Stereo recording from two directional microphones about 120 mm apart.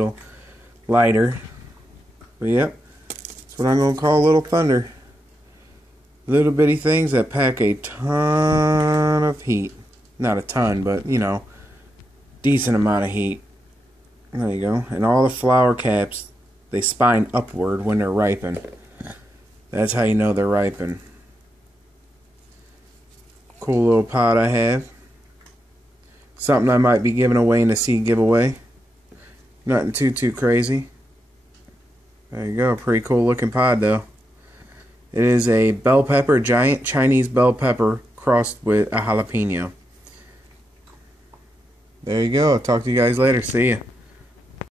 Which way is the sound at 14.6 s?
15° right (ahead or behind).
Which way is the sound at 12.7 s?
20° right (ahead or behind).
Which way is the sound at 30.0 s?
15° right (ahead or behind).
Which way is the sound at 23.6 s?
20° right (ahead or behind).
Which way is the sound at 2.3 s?
15° right (ahead or behind).